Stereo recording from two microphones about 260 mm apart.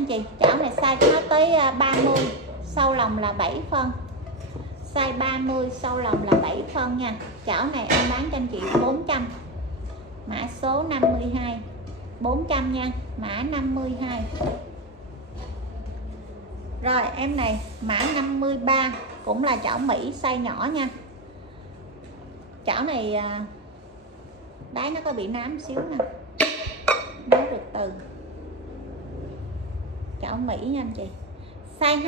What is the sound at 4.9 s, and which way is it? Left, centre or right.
A woman's voice, centre.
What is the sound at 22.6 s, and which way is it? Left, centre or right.
A woman's voice, centre.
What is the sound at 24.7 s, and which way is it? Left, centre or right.
A woman's voice, centre.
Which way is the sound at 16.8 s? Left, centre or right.
Right.